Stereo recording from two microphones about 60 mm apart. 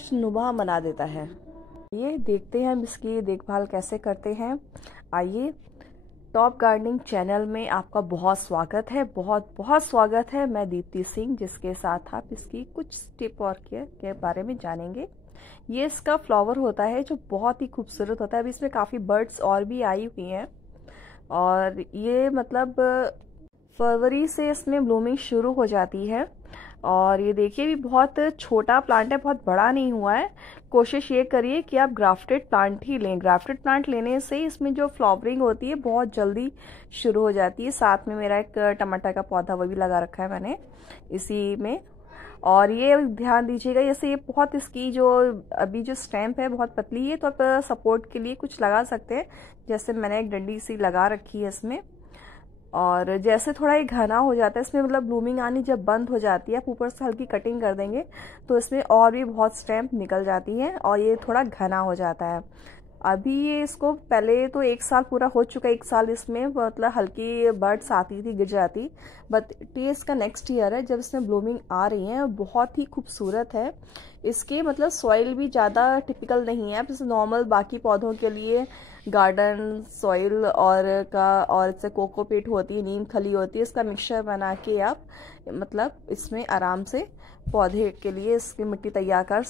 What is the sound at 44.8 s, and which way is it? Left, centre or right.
A woman's voice, left.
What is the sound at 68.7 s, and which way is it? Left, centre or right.
A woman's voice, left.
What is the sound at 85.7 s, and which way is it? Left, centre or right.
A woman's voice, left.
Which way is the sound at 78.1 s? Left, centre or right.
Left.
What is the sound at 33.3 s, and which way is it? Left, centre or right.
A woman's voice, centre.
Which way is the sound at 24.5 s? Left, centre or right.
Left.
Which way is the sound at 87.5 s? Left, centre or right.
Left.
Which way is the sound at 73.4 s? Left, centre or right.
Left.